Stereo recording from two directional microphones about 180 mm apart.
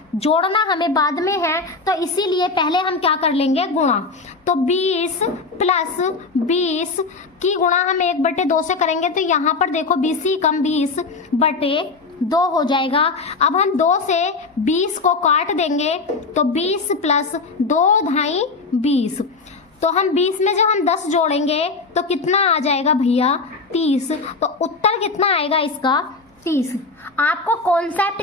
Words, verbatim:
जोड़ना हमें बाद में है, तो इसीलिए पहले हम क्या कर लेंगे, गुणा। तो बीस प्लस बीस की गुणा हम एक बटे दो से करेंगे, तो यहाँ पर देखो बीस ही कम बीस बटे दो हो जाएगा। अब हम दो से बीस को काट देंगे, तो बीस प्लस दो ढाई बीस। तो हम बीस में जब हम दस जोड़ेंगे तो कितना आ जाएगा भैया, तीस। तो उत्तर कितना आएगा इसका, तीस। आपको कॉन्सेप्ट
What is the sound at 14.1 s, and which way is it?
A woman's voice, 40° left (ahead or behind).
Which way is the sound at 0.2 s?
30° left (ahead or behind).